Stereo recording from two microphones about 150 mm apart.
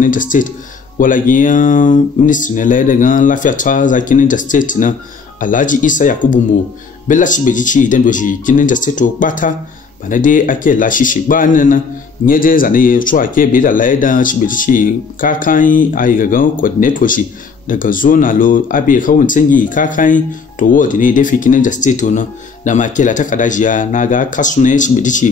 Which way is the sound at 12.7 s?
65° left (ahead or behind).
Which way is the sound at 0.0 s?
60° left (ahead or behind).